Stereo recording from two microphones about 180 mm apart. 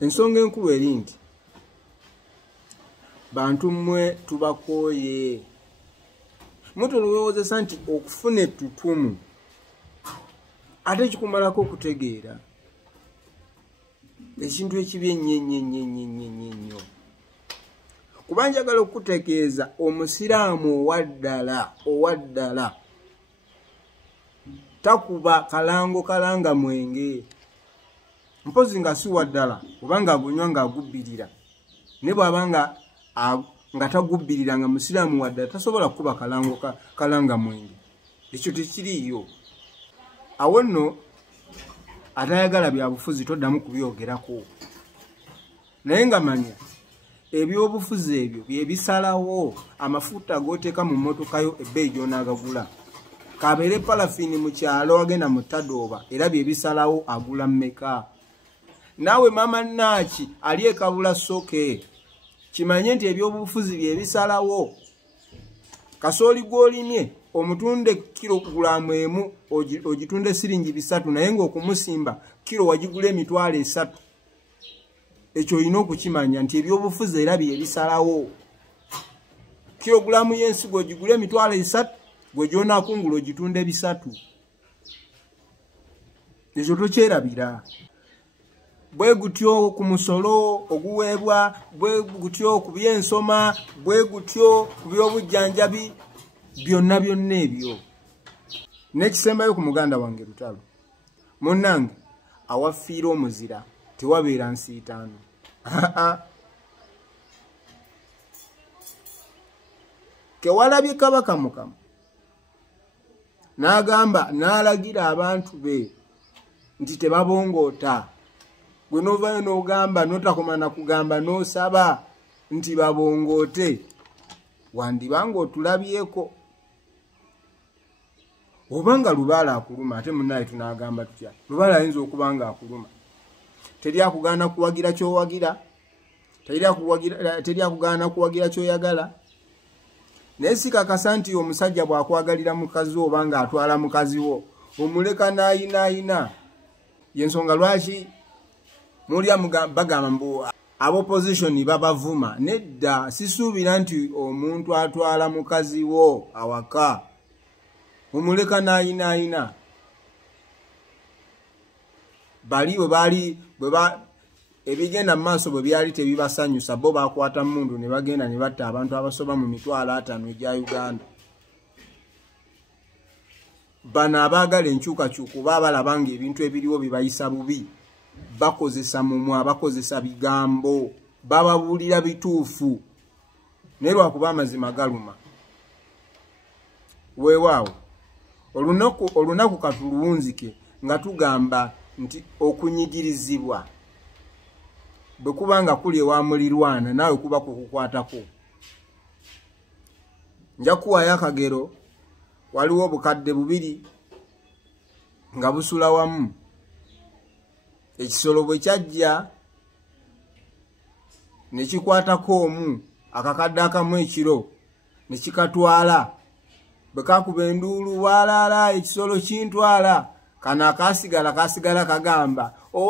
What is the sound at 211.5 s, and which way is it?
Speech, 15° left (ahead or behind).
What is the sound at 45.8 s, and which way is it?
Speech, 10° left (ahead or behind).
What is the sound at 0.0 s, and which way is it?
Speech, 15° left (ahead or behind).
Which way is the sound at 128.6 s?
15° left (ahead or behind).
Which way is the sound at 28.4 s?
15° left (ahead or behind).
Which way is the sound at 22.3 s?
15° left (ahead or behind).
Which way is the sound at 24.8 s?
15° left (ahead or behind).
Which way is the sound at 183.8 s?
15° left (ahead or behind).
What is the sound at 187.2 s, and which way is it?
Speech, 15° left (ahead or behind).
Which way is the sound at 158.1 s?
15° left (ahead or behind).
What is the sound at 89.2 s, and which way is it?
Speech, 10° left (ahead or behind).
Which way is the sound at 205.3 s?
15° left (ahead or behind).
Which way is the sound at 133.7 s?
10° left (ahead or behind).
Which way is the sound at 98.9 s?
15° left (ahead or behind).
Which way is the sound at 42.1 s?
10° left (ahead or behind).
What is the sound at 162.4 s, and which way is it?
A man's voice, 15° left (ahead or behind).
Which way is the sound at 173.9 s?
15° left (ahead or behind).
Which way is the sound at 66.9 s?
15° left (ahead or behind).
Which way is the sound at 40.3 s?
10° left (ahead or behind).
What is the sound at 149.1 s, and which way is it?
A man's voice, 15° left (ahead or behind).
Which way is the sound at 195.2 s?
15° left (ahead or behind).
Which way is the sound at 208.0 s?
15° left (ahead or behind).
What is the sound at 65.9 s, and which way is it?
Speech, 10° left (ahead or behind).